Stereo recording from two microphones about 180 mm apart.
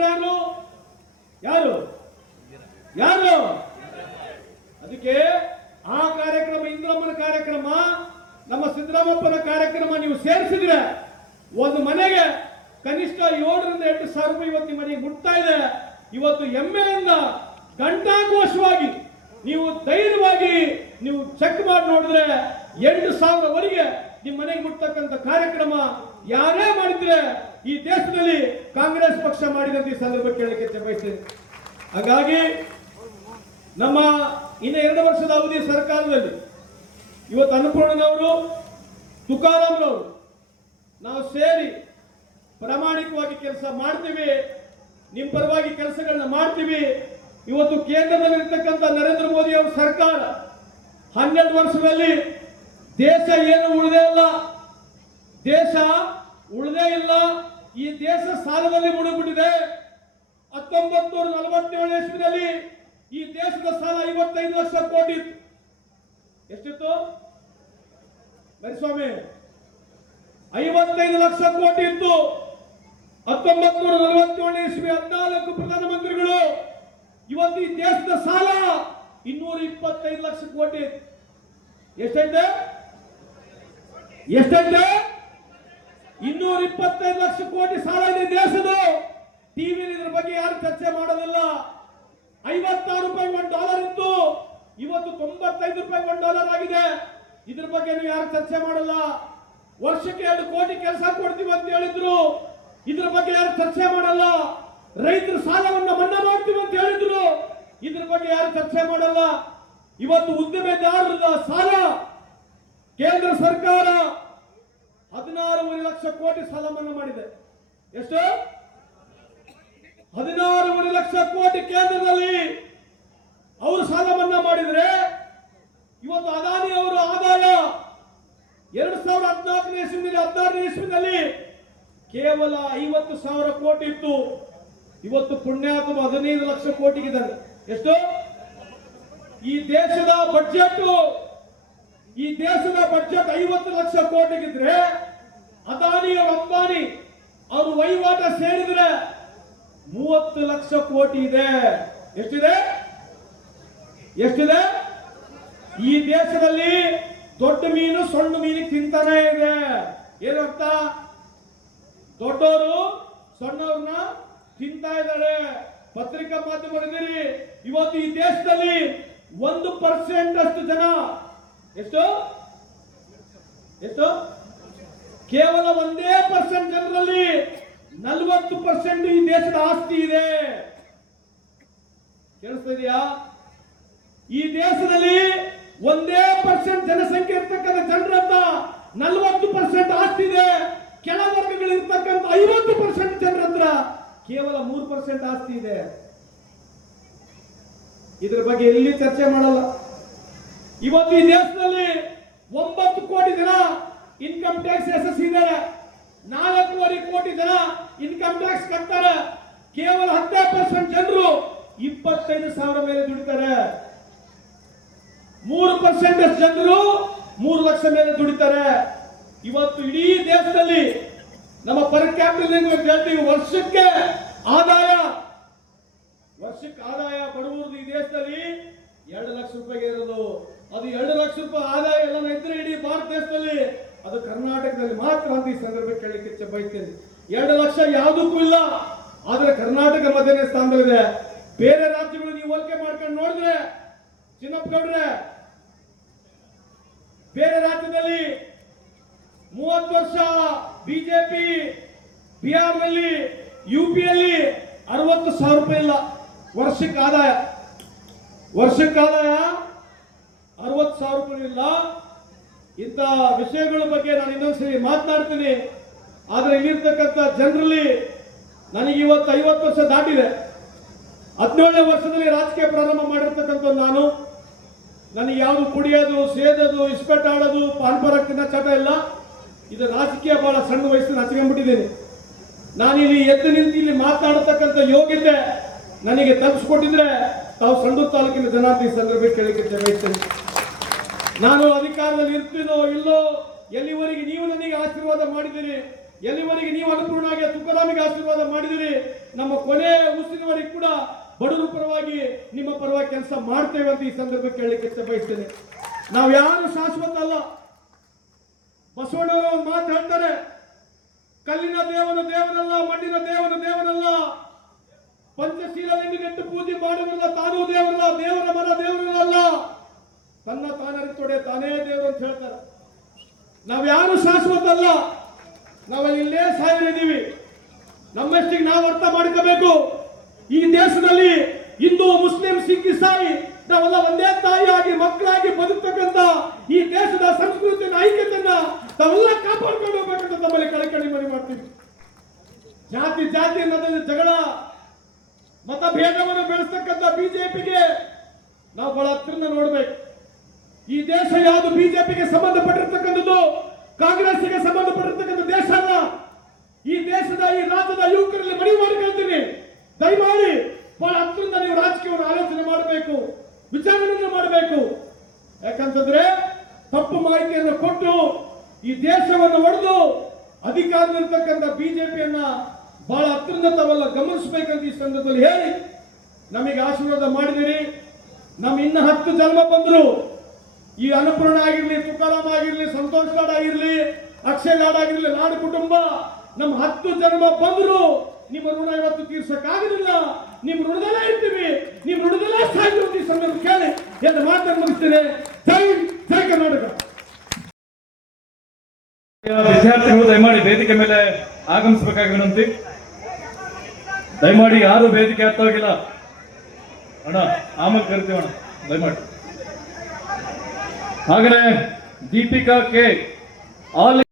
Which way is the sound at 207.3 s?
45° right (ahead or behind).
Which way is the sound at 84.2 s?
45° right (ahead or behind).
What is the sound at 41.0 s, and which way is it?
A man's voice, 45° right (ahead or behind).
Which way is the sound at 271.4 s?
45° right (ahead or behind).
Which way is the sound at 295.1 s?
45° right (ahead or behind).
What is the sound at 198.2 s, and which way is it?
Speech, 45° right (ahead or behind).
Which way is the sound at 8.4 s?
45° right (ahead or behind).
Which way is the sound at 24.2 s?
45° right (ahead or behind).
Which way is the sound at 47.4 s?
45° right (ahead or behind).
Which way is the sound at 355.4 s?
45° right (ahead or behind).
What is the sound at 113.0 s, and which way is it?
A man's voice, 40° right (ahead or behind).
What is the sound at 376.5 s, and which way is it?
A man's voice, 45° right (ahead or behind).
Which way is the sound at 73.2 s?
45° right (ahead or behind).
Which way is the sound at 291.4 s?
45° right (ahead or behind).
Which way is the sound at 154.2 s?
45° right (ahead or behind).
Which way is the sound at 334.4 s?
45° right (ahead or behind).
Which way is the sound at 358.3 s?
45° right (ahead or behind).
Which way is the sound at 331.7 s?
45° right (ahead or behind).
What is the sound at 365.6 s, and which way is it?
A man's voice, 45° right (ahead or behind).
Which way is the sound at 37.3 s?
45° right (ahead or behind).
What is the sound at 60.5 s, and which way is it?
A man's voice, 45° right (ahead or behind).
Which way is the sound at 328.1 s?
45° right (ahead or behind).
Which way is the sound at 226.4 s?
45° right (ahead or behind).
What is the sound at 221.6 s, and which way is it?
A man's voice, 45° right (ahead or behind).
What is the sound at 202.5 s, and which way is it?
A man's voice, 45° right (ahead or behind).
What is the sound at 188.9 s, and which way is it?
A man's voice, 45° right (ahead or behind).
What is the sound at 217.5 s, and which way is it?
A man's voice, 45° right (ahead or behind).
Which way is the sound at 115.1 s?
45° right (ahead or behind).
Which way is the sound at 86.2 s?
45° right (ahead or behind).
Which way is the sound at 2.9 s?
45° right (ahead or behind).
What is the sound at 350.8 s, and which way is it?
A man's voice, 45° right (ahead or behind).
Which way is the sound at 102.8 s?
45° right (ahead or behind).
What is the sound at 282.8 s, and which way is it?
A man's voice, 45° right (ahead or behind).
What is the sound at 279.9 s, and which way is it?
A man's voice, 45° right (ahead or behind).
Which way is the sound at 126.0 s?
45° right (ahead or behind).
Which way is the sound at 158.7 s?
45° right (ahead or behind).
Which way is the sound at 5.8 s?
45° right (ahead or behind).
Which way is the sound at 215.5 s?
45° right (ahead or behind).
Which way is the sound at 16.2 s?
45° right (ahead or behind).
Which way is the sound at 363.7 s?
45° right (ahead or behind).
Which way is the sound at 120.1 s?
45° right (ahead or behind).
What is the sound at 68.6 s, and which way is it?
A man's voice, 45° right (ahead or behind).